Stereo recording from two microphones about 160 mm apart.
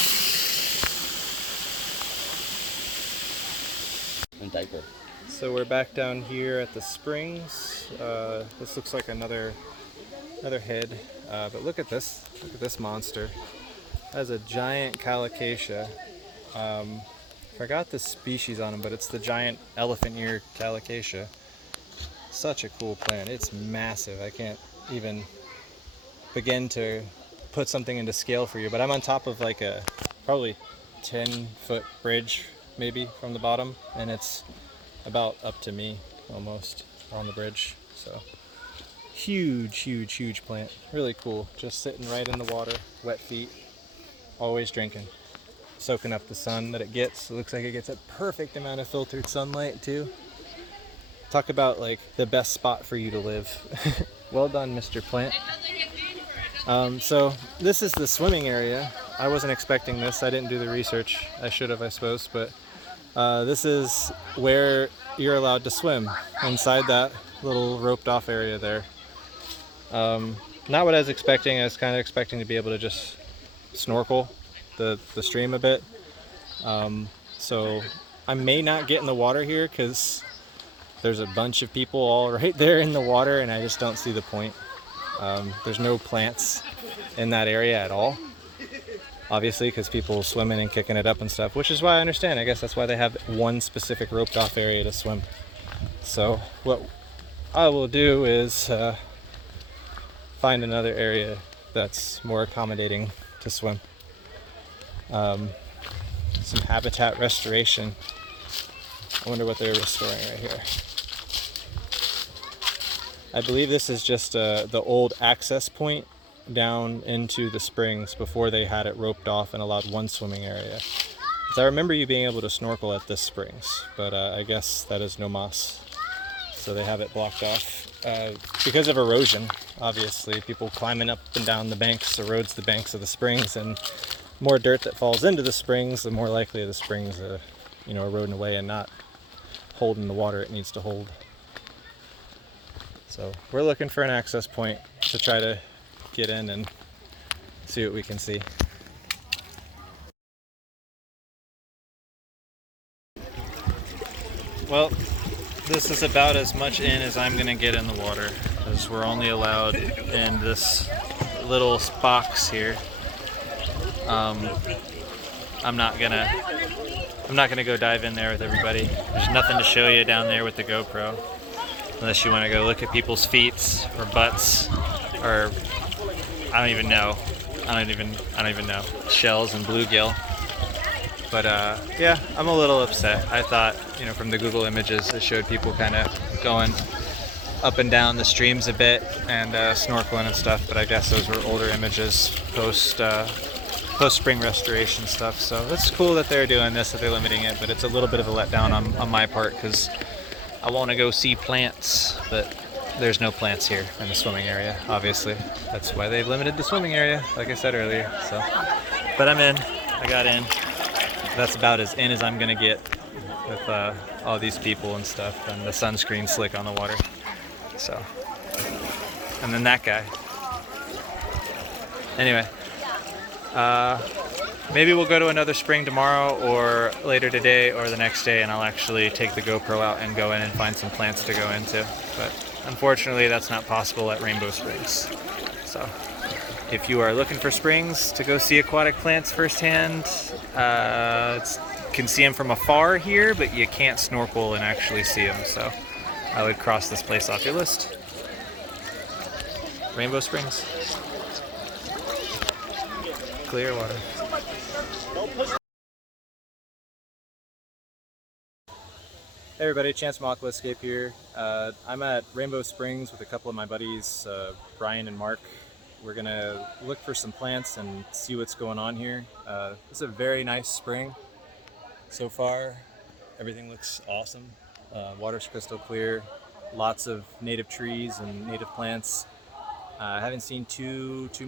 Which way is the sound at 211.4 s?
15° right (ahead or behind).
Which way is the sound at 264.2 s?
20° right (ahead or behind).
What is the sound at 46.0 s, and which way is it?
Speech, 20° right (ahead or behind).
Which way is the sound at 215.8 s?
10° right (ahead or behind).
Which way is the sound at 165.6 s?
Centre (ahead or behind).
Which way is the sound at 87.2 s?
15° right (ahead or behind).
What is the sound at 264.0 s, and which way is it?
Speech, 45° right (ahead or behind).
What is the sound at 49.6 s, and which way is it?
Speech, 20° right (ahead or behind).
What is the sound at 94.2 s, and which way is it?
Speech, 35° right (ahead or behind).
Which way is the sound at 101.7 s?
25° right (ahead or behind).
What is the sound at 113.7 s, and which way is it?
Speech, 20° right (ahead or behind).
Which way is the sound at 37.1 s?
50° right (ahead or behind).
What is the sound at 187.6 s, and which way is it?
Speech, 5° left (ahead or behind).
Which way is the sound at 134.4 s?
25° right (ahead or behind).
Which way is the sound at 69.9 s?
5° left (ahead or behind).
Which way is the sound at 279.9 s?
20° right (ahead or behind).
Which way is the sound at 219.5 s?
Centre (ahead or behind).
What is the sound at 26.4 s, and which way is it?
Speech, 20° right (ahead or behind).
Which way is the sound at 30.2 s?
40° right (ahead or behind).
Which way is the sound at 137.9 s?
35° right (ahead or behind).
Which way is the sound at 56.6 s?
40° right (ahead or behind).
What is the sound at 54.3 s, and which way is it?
Speech, 5° left (ahead or behind).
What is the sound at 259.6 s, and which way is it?
Speech, 20° right (ahead or behind).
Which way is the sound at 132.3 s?
15° right (ahead or behind).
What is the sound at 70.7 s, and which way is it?
Speech, 10° left (ahead or behind).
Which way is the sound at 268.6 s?
25° right (ahead or behind).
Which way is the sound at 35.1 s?
40° right (ahead or behind).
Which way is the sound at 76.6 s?
40° right (ahead or behind).